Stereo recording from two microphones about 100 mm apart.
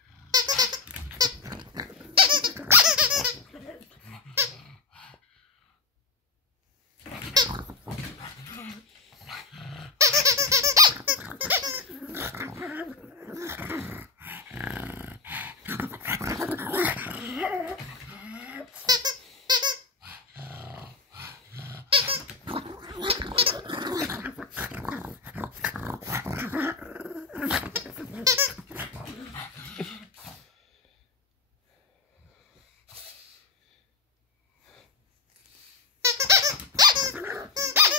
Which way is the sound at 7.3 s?
45° right (ahead or behind).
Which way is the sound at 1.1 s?
40° right (ahead or behind).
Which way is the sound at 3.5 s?
Centre (ahead or behind).